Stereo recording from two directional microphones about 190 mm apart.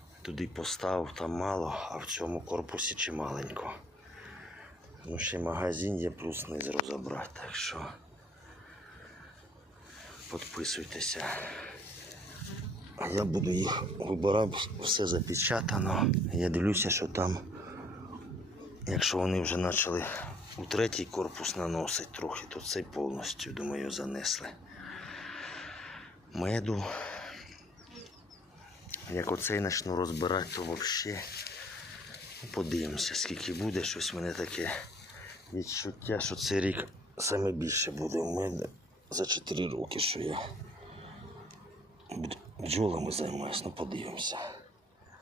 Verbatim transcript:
Туди поставив, там мало, а в цьому корпусі чималенько. Ну ще магазин є, плюс низ розібрати, так що підписуйтеся. А я буду їх вибирати, все запечатано. Я дивлюся, що там, якщо вони вже почали у третій корпус наносити трохи, то цей повністю, думаю, занесли. Меду. Як оцей почну розбирати, то взагалі подивимося, скільки буде. Щось в мене таке відчуття, що цей рік саме більше буде в мене за чотири роки, що я бджолами займаюся. Ну, подивимося.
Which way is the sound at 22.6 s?
Centre (ahead or behind).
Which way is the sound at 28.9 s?
15° left (ahead or behind).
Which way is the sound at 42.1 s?
35° right (ahead or behind).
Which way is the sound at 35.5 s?
15° left (ahead or behind).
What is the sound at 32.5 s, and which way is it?
Speech, centre (ahead or behind).